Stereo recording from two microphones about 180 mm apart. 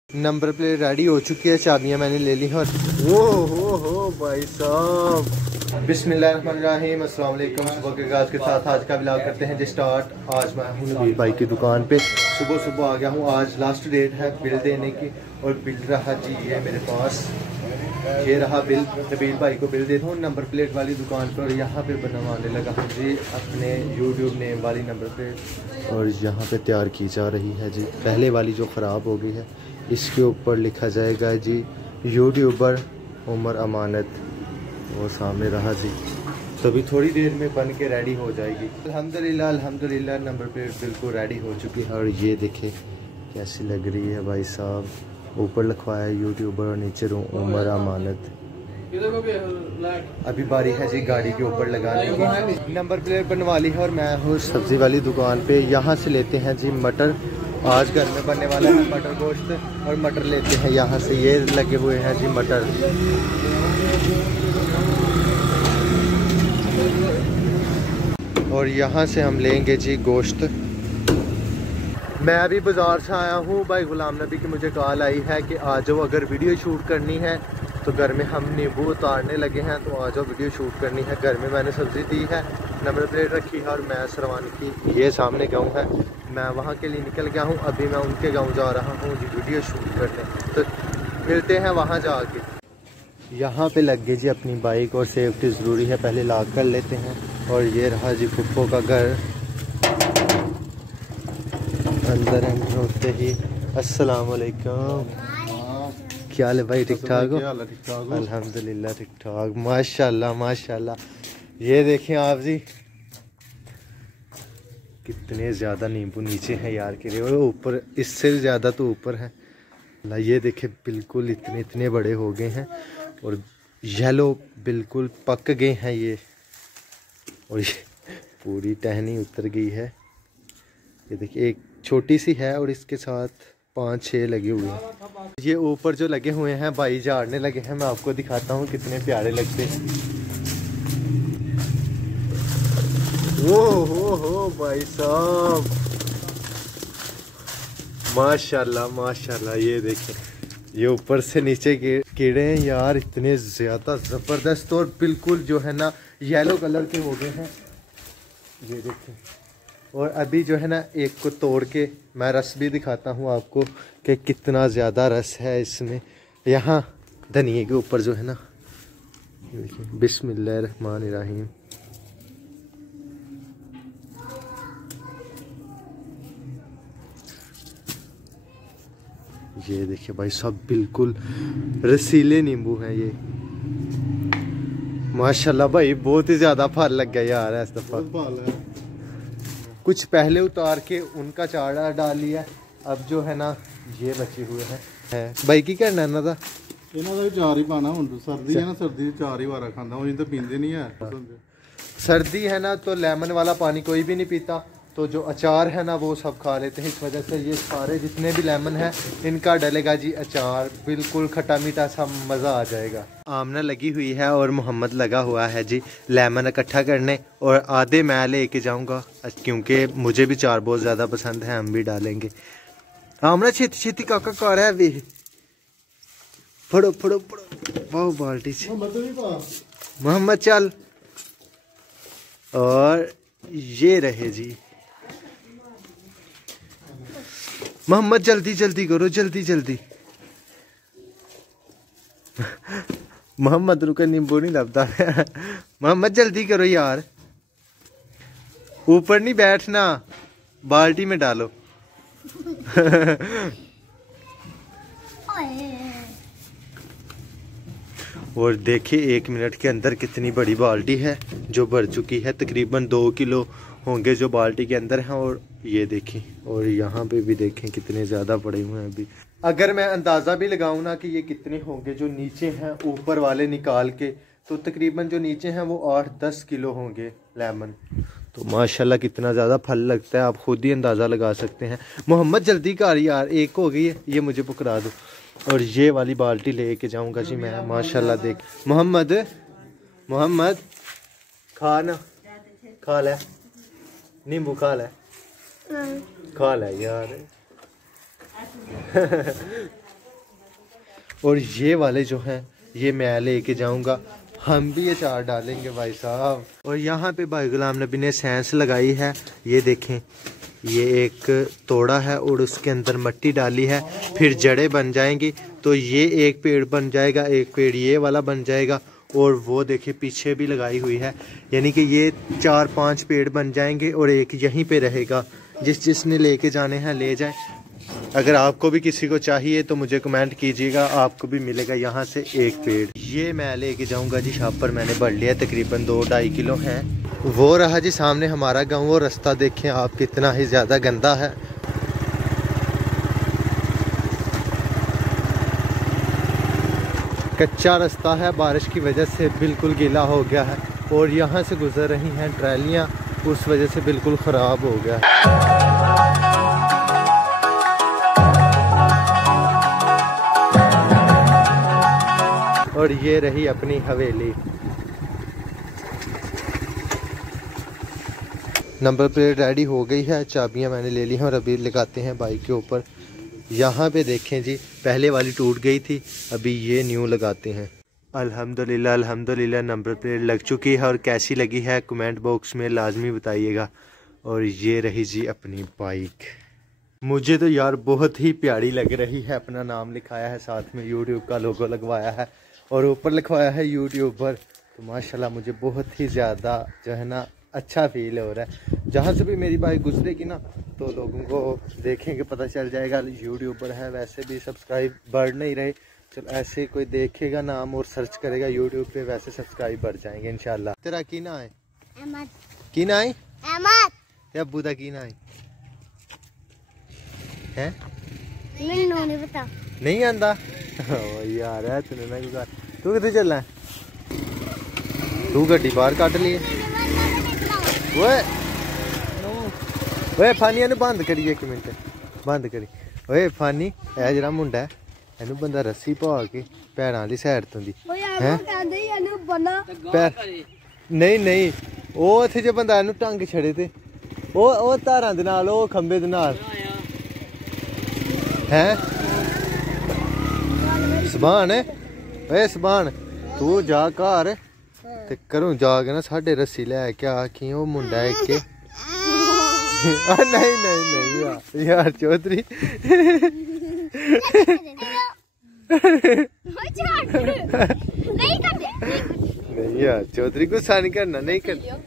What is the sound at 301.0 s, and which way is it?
Speech, 5° left (ahead or behind).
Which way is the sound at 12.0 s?
Centre (ahead or behind).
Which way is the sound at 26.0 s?
20° left (ahead or behind).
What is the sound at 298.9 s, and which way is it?
Speech, 10° right (ahead or behind).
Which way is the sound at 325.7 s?
20° left (ahead or behind).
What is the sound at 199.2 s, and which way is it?
Speech, 10° right (ahead or behind).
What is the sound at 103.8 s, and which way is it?
Speech, centre (ahead or behind).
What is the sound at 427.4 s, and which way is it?
Vehicle, 50° left (ahead or behind).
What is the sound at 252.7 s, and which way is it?
A man's voice, 5° left (ahead or behind).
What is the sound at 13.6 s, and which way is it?
A man's voice, 10° right (ahead or behind).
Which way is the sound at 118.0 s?
Centre (ahead or behind).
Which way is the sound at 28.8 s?
20° left (ahead or behind).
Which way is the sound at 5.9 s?
10° right (ahead or behind).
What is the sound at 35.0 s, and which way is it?
Speech, 15° left (ahead or behind).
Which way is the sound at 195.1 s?
Centre (ahead or behind).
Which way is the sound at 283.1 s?
Centre (ahead or behind).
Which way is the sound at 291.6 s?
15° right (ahead or behind).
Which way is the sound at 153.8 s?
15° left (ahead or behind).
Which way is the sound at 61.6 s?
10° left (ahead or behind).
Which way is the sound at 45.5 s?
15° left (ahead or behind).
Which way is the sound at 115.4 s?
Centre (ahead or behind).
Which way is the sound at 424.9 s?
20° left (ahead or behind).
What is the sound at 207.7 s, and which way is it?
Speech, 10° right (ahead or behind).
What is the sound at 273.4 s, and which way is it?
Speech, 5° left (ahead or behind).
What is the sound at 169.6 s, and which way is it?
Speech, 5° left (ahead or behind).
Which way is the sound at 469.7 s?
5° left (ahead or behind).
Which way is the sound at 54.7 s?
20° left (ahead or behind).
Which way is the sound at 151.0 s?
Centre (ahead or behind).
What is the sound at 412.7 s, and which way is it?
A child's voice, centre (ahead or behind).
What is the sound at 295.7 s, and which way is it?
Speech, 5° left (ahead or behind).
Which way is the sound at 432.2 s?
10° left (ahead or behind).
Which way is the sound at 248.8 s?
10° left (ahead or behind).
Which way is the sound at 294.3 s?
10° right (ahead or behind).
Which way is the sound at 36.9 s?
15° right (ahead or behind).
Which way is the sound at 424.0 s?
25° left (ahead or behind).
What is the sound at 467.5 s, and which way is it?
Speech, 10° left (ahead or behind).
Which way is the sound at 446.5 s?
35° right (ahead or behind).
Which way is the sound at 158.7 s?
15° left (ahead or behind).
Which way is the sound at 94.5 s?
10° right (ahead or behind).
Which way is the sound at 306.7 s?
10° left (ahead or behind).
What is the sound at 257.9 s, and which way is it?
Speech, 10° left (ahead or behind).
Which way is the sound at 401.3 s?
15° right (ahead or behind).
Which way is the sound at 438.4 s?
20° right (ahead or behind).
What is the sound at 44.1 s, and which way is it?
Speech, 15° left (ahead or behind).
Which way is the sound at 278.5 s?
5° right (ahead or behind).